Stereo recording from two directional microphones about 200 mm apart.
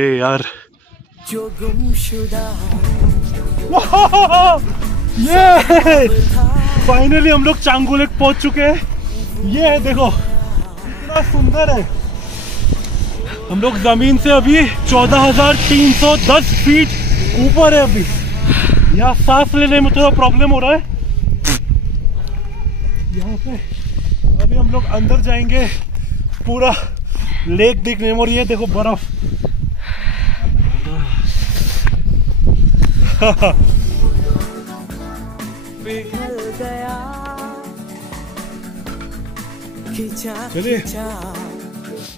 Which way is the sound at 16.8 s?
55° right (ahead or behind).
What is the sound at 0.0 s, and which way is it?
Speech, 5° left (ahead or behind).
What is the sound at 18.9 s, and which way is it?
Speech, 5° left (ahead or behind).